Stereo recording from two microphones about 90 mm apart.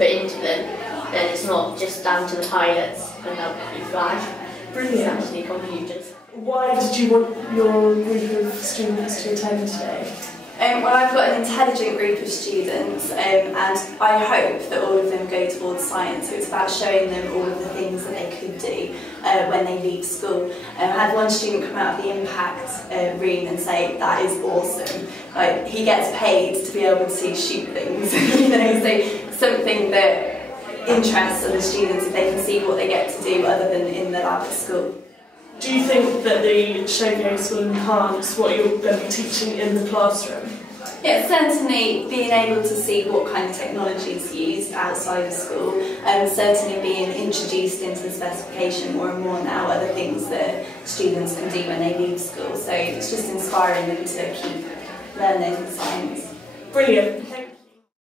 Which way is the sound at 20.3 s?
15° left (ahead or behind).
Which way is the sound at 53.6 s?
15° left (ahead or behind).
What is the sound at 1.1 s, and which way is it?
A woman's voice, 10° left (ahead or behind).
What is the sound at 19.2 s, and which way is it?
A woman's voice, 5° left (ahead or behind).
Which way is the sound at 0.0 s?
10° left (ahead or behind).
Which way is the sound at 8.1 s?
10° left (ahead or behind).